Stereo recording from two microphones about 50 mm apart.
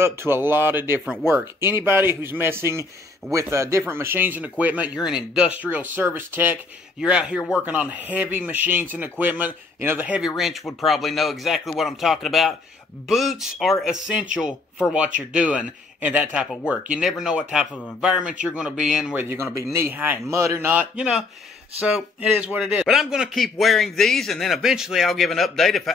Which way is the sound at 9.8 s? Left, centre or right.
Right.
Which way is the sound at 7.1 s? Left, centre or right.
Centre.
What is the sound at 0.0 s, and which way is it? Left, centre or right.
Speech, right.